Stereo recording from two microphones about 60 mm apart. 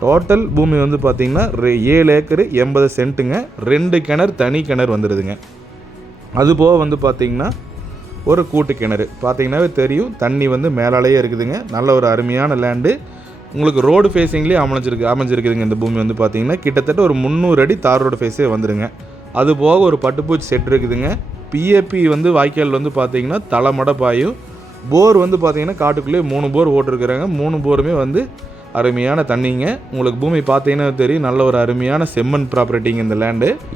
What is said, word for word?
Total பூமி வந்து பார்த்திங்கன்னா ஏழு ஏக்கரு எண்பது சென்ட்டுங்க. ரெண்டு கிணறு தனி கிணறு வந்துடுதுங்க. அதுபோக வந்து பார்த்திங்கன்னா ஒரு கூட்டு கிணறு பார்த்திங்கன்னாவே தெரியும், தண்ணி வந்து மேலாலேயே இருக்குதுங்க. நல்ல ஒரு அருமையான லேண்டு. உங்களுக்கு ரோடு ஃபேஸிங்லேயே அமைஞ்சிருக்கு அமைஞ்சிருக்குதுங்க. இந்த பூமி வந்து பார்த்திங்கன்னா கிட்டத்தட்ட ஒரு முந்நூறு அடி தார் ரோடு ஃபேஸே வந்துடுங்க. அது போக ஒரு பட்டுப்பூச்சி செட் இருக்குதுங்க. பிஏபி வந்து வாய்க்கால் வந்து பார்த்திங்கன்னா தலைமடை பாயும். போர் வந்து பார்த்திங்கன்னா காட்டுக்குள்ளேயே மூணு போர் ஓட்டிருக்கிறாங்க. மூணு போருமே வந்து அருமையான தண்ணிங்க. உங்களுக்கு பூமி பார்த்தீங்கன்னா தெரியும், நல்ல ஒரு அருமையான செம்மண் ப்ராப்பர்ட்டிங்க இந்த லேண்டு.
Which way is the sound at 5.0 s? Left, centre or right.
Right.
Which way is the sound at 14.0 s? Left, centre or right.
Right.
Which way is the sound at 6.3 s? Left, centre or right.
Right.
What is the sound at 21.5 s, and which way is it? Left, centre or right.
Speech, right.